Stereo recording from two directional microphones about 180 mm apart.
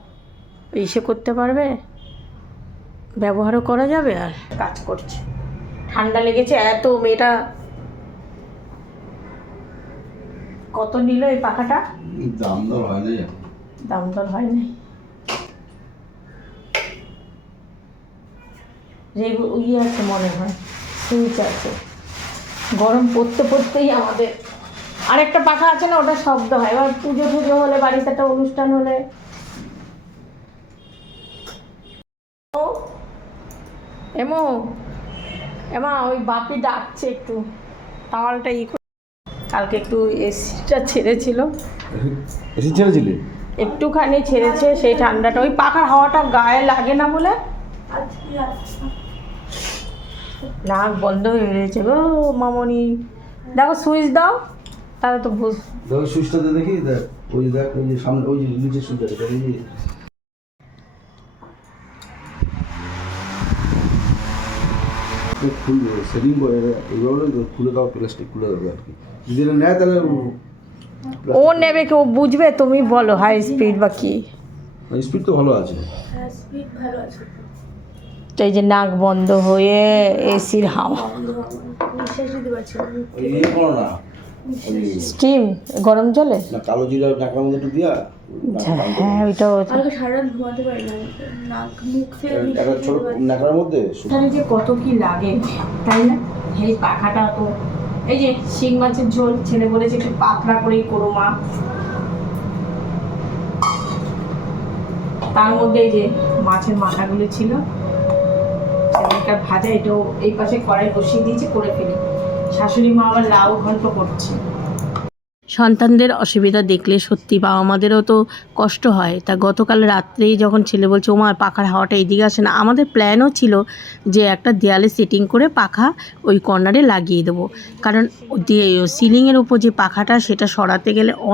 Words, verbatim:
ইসে করতে পারবে, ব্যবহারও করা যাবে। আর কাজ করছে, ঠান্ডা লেগেছে এত। মেয়েটা কত নিল এই পাখাটা? দাম দর হয়নি, দাম দর হয়নি। রেগু ইয়ে আছে মনে হয়, সুইচ আছে। গরম পড়তে পড়তেই আমাদের আরেকটা পাখা আছে না, ওটা শব্দ হয়। এবার পুজো পুজো হলে, বাড়িতে একটা অনুষ্ঠান হলে। ও এমো এমা ওই বাপি ডাকছে একটু, তাওয়ালটা ই। কালকে একটু এসিটা ছেড়েছিল, এসি ছেড়েছিলে একটুখানি ছেড়েছে, সেই ঠান্ডাটা ওই পাখার হাওয়াটা গায়ে লাগে না বলে নাক বন্ধ হয়ে গেছে গো মামনি। দেখো সুইচ দাও, তাহলে তো বুঝ। দেখো সুইচটা দেখি, দেখ ওই দেখ ওই যে সামনে ওই যে নিচে সুইচটা, এই যে খুলবে সেটিং করে এইভাবে খুলে দাও, প্লাস্টিক খুলে দেবে আর কি। যদি নেয় তাহলে ও নেবে, কেউ বুঝবে। তুমি বলো হাই স্পিড বা কি? স্পিড তো ভালো আছে, স্পিড ভালো আছে। তো এই যে নাক বন্ধ হয়ে এসির হাওয়া, স্টিম গরম জলে না কালো জিরা নাকের মধ্যে একটু দিয়া। হ্যাঁ ওইটা সারা ঘুমাতে পারি না, নাক মুখ থেকে ছোট নাকের মধ্যে যে কত কি লাগে, তাই না? এই পাখাটা তো এই যে শিং মাছের ঝোল, ছেলে বলেছে একটু পাতলা করেই করো মা। তার মধ্যে এই যে মাছের মাথাগুলো ছিল, একটা ভাজা, এটাও এই পাশে কড়াই বসিয়ে দিয়েছে, করে ফেলি। শাশুড়ি মা আবার লাউ ঘন্ট করছে। সন্তানদের অসুবিধা দেখলে সত্যি বা আমাদেরও তো কষ্ট হয়। তা গতকাল রাত্রেই যখন ছেলে বলছে ও মা পাখার হাওয়াটা এদিকে আসে না, আমাদের প্ল্যানও ছিল যে একটা দেয়ালে সেটিং করে পাখা ওই কর্নারে লাগিয়ে দেবো, কারণ সিলিংয়ের ওপর যে পাখাটা সেটা সরাতে গেলে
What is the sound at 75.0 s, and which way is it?
Speech, 75° left (ahead or behind).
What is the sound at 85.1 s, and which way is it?
A woman's voice, 20° right (ahead or behind).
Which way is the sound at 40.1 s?
20° left (ahead or behind).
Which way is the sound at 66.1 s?
55° left (ahead or behind).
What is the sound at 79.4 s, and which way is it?
A woman's voice, 5° right (ahead or behind).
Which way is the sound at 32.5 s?
Centre (ahead or behind).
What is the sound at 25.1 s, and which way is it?
A woman's voice, 35° left (ahead or behind).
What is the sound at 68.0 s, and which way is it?
Speech, 50° left (ahead or behind).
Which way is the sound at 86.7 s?
40° right (ahead or behind).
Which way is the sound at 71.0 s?
10° right (ahead or behind).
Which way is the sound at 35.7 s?
15° right (ahead or behind).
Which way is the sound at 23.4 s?
25° left (ahead or behind).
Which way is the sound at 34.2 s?
5° right (ahead or behind).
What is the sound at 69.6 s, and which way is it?
Speech, 55° left (ahead or behind).